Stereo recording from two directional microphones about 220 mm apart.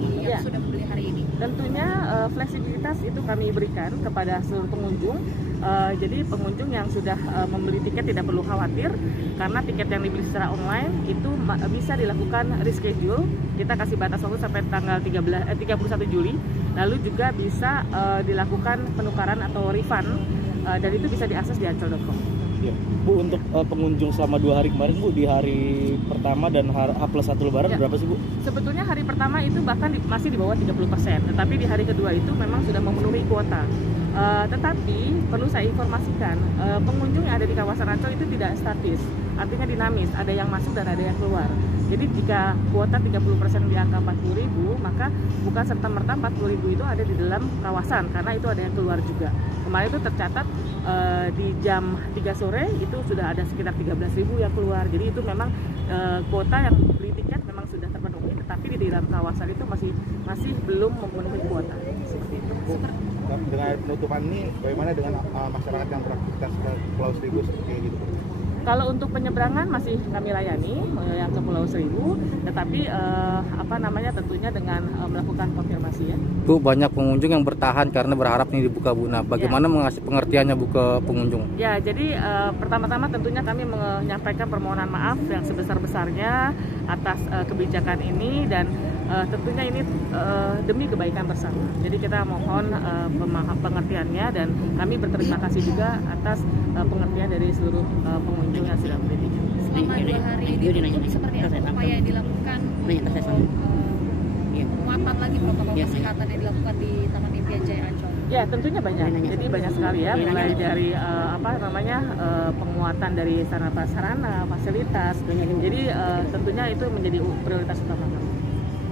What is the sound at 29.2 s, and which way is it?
Speech, 15° right (ahead or behind).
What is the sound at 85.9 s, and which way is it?
Speech, 10° right (ahead or behind).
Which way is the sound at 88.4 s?
10° right (ahead or behind).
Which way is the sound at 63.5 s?
35° right (ahead or behind).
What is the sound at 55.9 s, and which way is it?
Speech, 10° right (ahead or behind).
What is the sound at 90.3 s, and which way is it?
Speech, 10° right (ahead or behind).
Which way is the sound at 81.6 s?
10° right (ahead or behind).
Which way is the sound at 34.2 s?
10° right (ahead or behind).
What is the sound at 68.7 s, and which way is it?
Speech, 15° right (ahead or behind).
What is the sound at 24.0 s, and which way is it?
Speech, 30° right (ahead or behind).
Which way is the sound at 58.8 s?
10° right (ahead or behind).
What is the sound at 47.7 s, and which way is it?
Speech, 10° right (ahead or behind).